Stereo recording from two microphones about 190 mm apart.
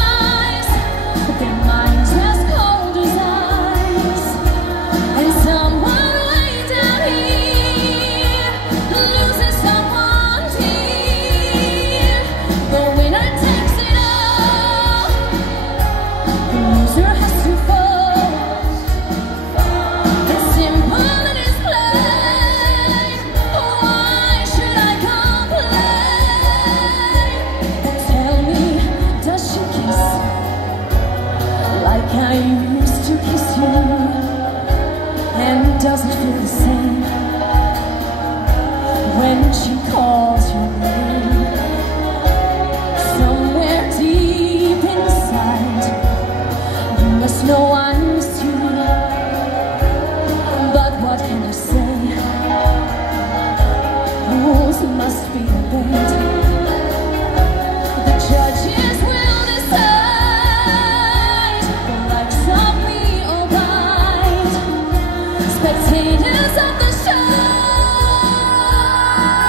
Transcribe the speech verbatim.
I used to kiss you, and does it feel the same when she calls your name? Somewhere deep inside, you must know I miss you, but what can I say? Rules must be obeyed. The judges will decide. Spectators of the show.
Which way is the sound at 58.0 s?
35° left (ahead or behind).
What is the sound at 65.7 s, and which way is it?
Music, 35° left (ahead or behind).